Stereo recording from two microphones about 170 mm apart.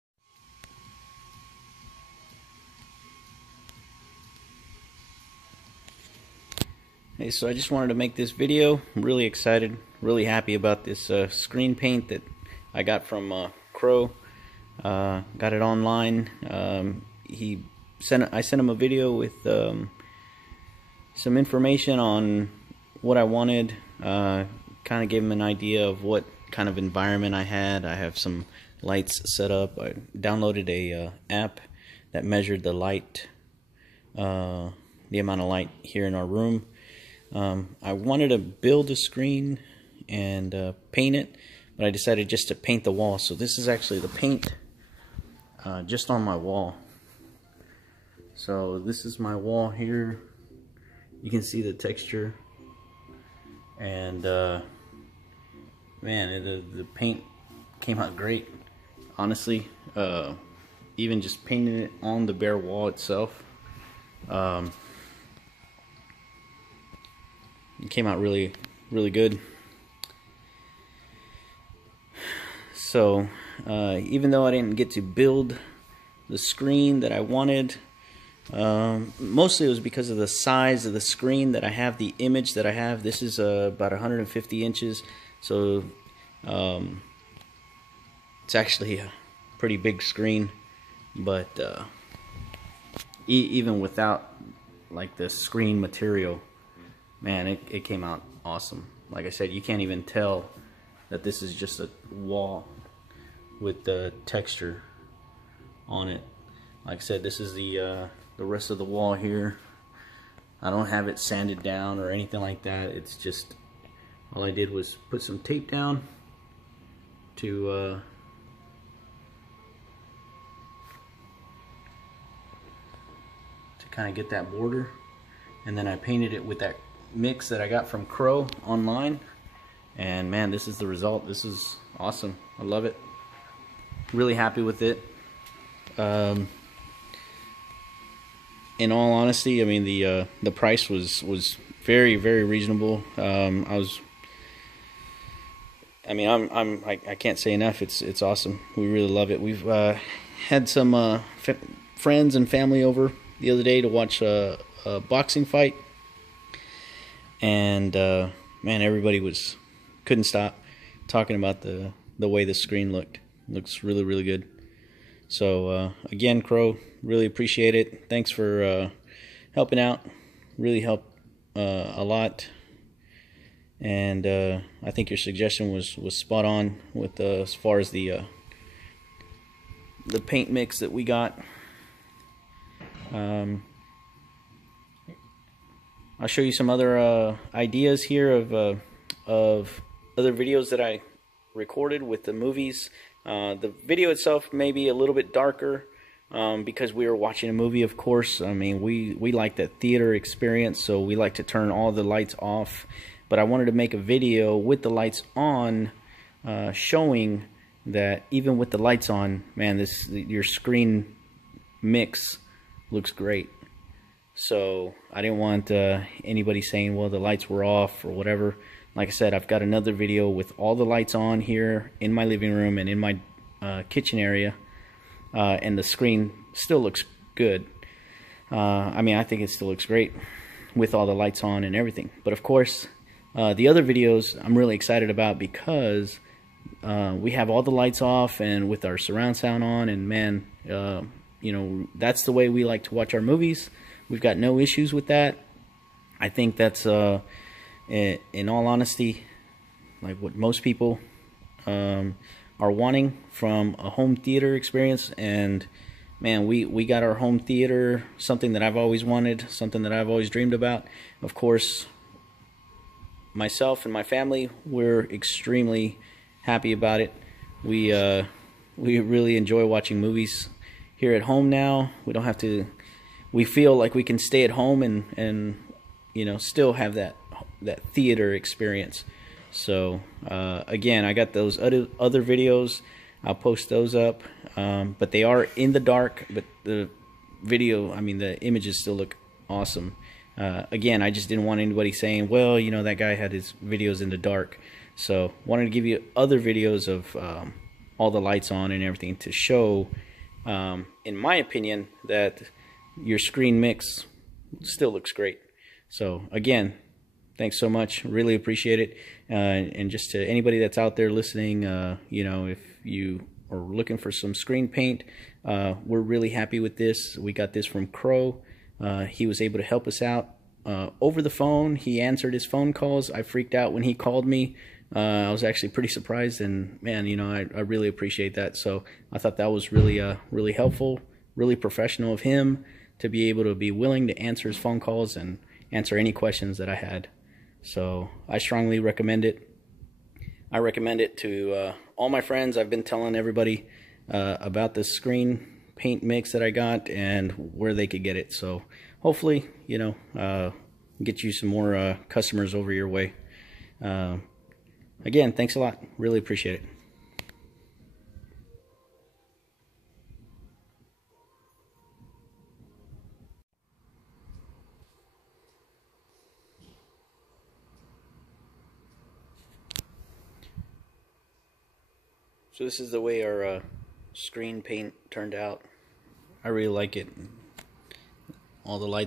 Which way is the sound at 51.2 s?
15° right (ahead or behind).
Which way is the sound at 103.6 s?
25° right (ahead or behind).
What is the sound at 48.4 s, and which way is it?
Speech, 20° right (ahead or behind).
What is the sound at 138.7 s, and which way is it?
Speech, 5° right (ahead or behind).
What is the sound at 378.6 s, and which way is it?
A man's voice, centre (ahead or behind).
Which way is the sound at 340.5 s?
5° right (ahead or behind).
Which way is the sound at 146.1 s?
Centre (ahead or behind).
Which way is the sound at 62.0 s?
5° right (ahead or behind).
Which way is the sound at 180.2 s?
Centre (ahead or behind).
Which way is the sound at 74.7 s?
5° right (ahead or behind).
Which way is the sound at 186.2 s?
5° right (ahead or behind).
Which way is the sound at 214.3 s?
10° right (ahead or behind).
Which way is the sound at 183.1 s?
5° right (ahead or behind).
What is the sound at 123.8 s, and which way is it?
Speech, 5° right (ahead or behind).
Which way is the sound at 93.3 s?
10° right (ahead or behind).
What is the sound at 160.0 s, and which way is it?
Speech, centre (ahead or behind).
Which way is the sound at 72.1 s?
5° right (ahead or behind).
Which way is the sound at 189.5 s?
5° right (ahead or behind).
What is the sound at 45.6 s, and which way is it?
Speech, 25° right (ahead or behind).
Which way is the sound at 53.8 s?
25° right (ahead or behind).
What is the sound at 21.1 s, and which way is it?
Speech, 10° right (ahead or behind).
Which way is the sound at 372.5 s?
5° right (ahead or behind).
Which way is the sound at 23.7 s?
5° right (ahead or behind).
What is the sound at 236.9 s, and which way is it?
Speech, 10° right (ahead or behind).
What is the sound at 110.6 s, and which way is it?
Speech, 30° right (ahead or behind).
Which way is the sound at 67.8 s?
5° right (ahead or behind).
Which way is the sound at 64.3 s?
5° right (ahead or behind).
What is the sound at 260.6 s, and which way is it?
Speech, 5° right (ahead or behind).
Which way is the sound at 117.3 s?
10° right (ahead or behind).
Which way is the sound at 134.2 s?
10° right (ahead or behind).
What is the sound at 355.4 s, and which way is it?
Speech, 5° right (ahead or behind).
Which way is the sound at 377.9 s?
5° right (ahead or behind).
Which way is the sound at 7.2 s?
5° right (ahead or behind).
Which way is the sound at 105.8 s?
35° right (ahead or behind).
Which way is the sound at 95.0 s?
15° right (ahead or behind).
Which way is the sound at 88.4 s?
Centre (ahead or behind).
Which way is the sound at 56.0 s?
20° right (ahead or behind).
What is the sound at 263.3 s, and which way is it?
Speech, 5° right (ahead or behind).